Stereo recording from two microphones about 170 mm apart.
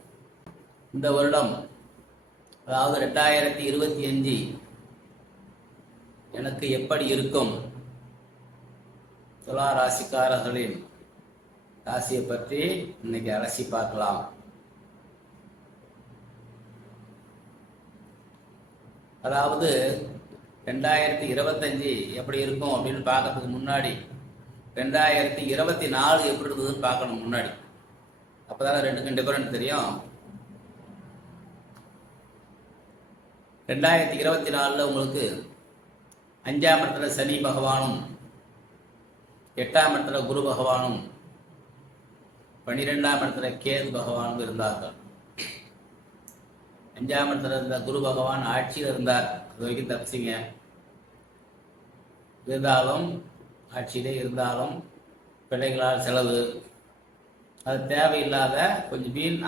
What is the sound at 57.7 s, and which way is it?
Speech, 10° right (ahead or behind).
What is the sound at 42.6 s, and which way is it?
Speech, 10° right (ahead or behind).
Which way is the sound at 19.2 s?
10° right (ahead or behind).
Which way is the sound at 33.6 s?
10° right (ahead or behind).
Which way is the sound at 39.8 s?
10° right (ahead or behind).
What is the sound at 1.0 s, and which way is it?
A man's voice, 15° right (ahead or behind).